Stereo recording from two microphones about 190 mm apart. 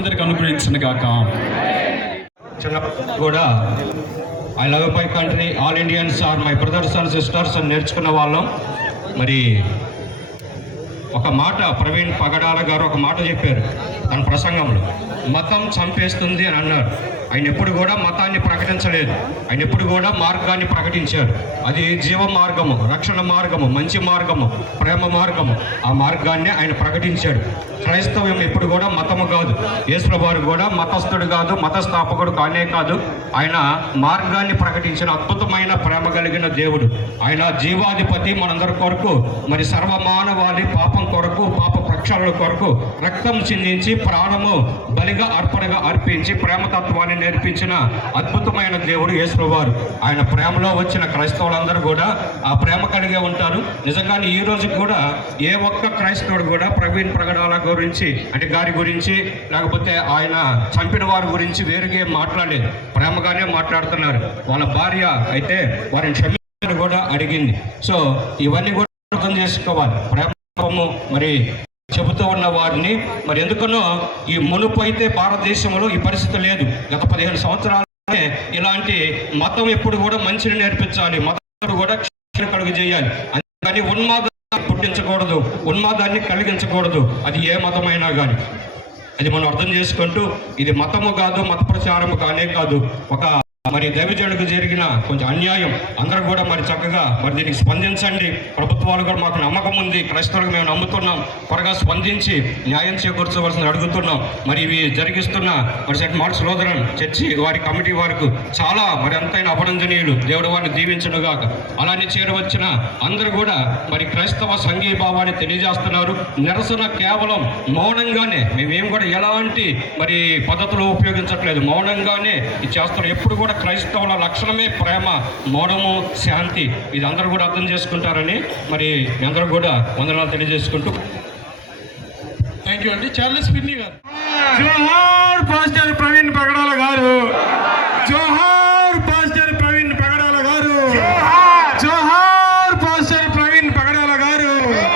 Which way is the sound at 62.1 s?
35° left (ahead or behind).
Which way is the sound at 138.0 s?
15° right (ahead or behind).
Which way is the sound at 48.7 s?
35° left (ahead or behind).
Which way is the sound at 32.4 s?
5° right (ahead or behind).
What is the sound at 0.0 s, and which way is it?
A man's voice, 35° left (ahead or behind).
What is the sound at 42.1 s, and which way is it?
A man's voice, 50° left (ahead or behind).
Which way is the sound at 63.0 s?
50° left (ahead or behind).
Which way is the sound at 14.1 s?
50° left (ahead or behind).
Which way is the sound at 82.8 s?
35° left (ahead or behind).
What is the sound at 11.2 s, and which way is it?
A man's voice, 35° left (ahead or behind).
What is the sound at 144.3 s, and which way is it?
Run, 40° left (ahead or behind).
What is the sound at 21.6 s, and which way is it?
A man's voice, 35° left (ahead or behind).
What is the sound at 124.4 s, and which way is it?
A man's voice, 35° left (ahead or behind).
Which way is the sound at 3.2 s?
45° left (ahead or behind).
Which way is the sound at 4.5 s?
45° left (ahead or behind).